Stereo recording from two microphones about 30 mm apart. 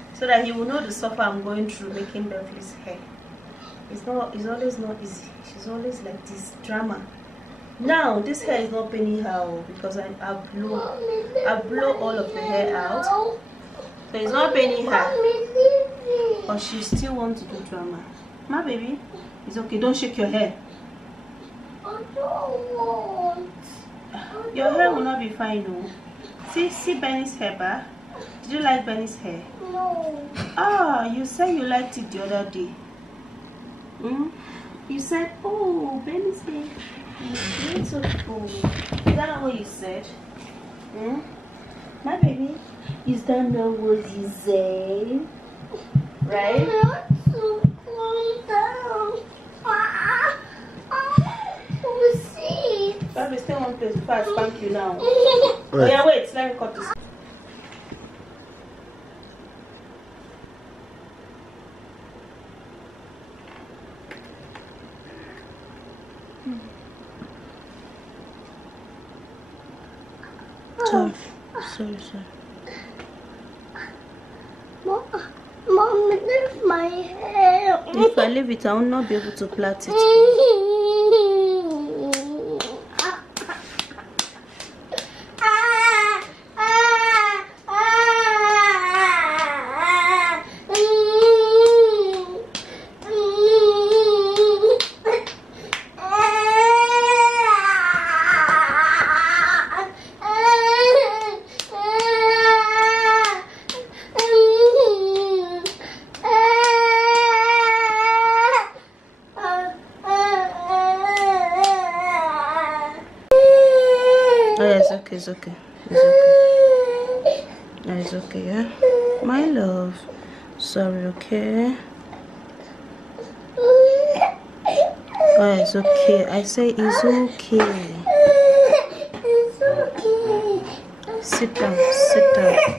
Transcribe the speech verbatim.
so that he will know the suffer I'm going through making Beverly's hair. It's not, it's always not easy. She's always like this drama. Now this hair is not paining her because I, I blow I blow all of the hair out, so it's not paining her, but she still wants to do drama. My baby, it's okay, don't shake your hair. I don't want. Your hair will not be fine though. See, see Benny's hair back. Did you like Benny's hair? No. Ah, you said you liked it the other day. Hmm? You said, oh, Benny's hair is beautiful. Is that not what you said? Hmm? My baby, is that not what you said? Right? I want to calm down. I want to see. Baby, stay one place before I spank you now. Oh yeah, wait, let me cut this. Sorry, sorry, sorry. Mom, Mom, leave my hair. If I leave it, I will not be able to plait it. It's okay, it's okay. No, it's okay, yeah? My love. Sorry, okay? Oh, it's okay. I say it's okay. It's okay. Sit down, sit down.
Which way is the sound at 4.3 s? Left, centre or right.
Centre.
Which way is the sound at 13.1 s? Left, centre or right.
Right.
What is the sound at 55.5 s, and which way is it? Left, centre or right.
Speech, centre.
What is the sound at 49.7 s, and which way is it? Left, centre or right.
Baby cry, right.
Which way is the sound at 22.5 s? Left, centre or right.
Right.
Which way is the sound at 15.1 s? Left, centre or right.
Right.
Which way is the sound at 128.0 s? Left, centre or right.
Right.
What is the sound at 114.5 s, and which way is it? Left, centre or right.
Baby cry, centre.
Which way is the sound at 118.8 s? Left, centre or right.
Right.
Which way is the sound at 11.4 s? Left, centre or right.
Centre.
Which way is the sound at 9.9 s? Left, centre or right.
Centre.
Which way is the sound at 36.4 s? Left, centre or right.
Right.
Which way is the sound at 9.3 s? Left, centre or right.
Right.